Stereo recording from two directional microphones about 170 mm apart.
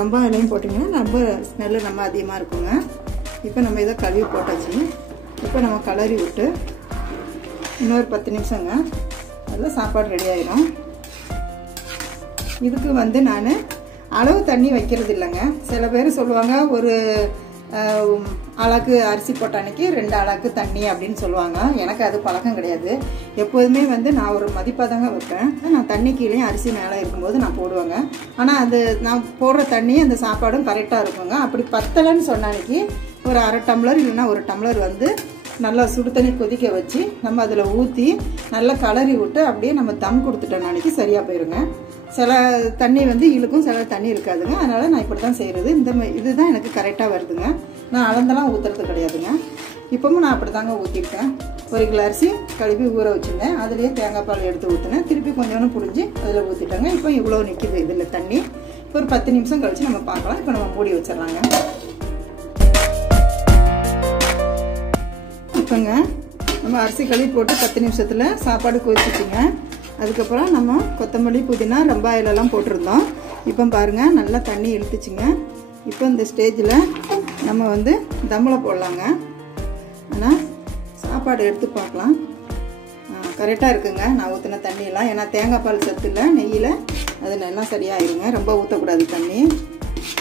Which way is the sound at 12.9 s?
40° right (ahead or behind).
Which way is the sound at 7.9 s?
40° right (ahead or behind).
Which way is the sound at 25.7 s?
45° right (ahead or behind).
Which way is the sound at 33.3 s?
45° right (ahead or behind).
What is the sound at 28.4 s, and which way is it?
A woman's voice, 45° right (ahead or behind).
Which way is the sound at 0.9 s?
50° right (ahead or behind).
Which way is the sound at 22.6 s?
30° right (ahead or behind).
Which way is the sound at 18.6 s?
35° right (ahead or behind).